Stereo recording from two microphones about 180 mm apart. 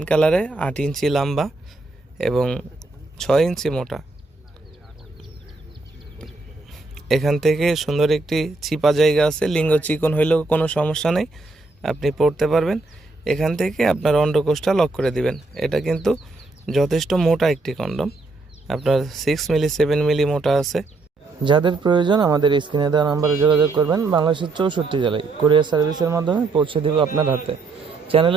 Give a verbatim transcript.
কালারে, আট ইঞ্চি লম্বা এবং ছয় ইঞ্চি মোটা। এখান থেকে সুন্দর একটি চিপা জায়গা আছে, লিঙ্গ চিকন হইলেও কোনো সমস্যা নেই, আপনি পড়তে পারবেন। এখান থেকে আপনার অন্ডকোষটা লক করে দিবেন। এটা কিন্তু যথেষ্ট মোটা একটি কন্ডম, আপনার সিক্স মিলি সেভেন মিলি মোটা আছে। যাদের প্রয়োজন আমাদের স্ক্রিনে দেওয়া নাম্বারে যোগাযোগ করবেন। বাংলাদেশের চৌষট্টি জেলায় কুরিয়ার সার্ভিসের মাধ্যমে পৌঁছে দেব আপনার হাতে। চ্যানেলে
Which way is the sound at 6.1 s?
Centre (ahead or behind).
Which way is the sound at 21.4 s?
25° right (ahead or behind).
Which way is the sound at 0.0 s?
5° left (ahead or behind).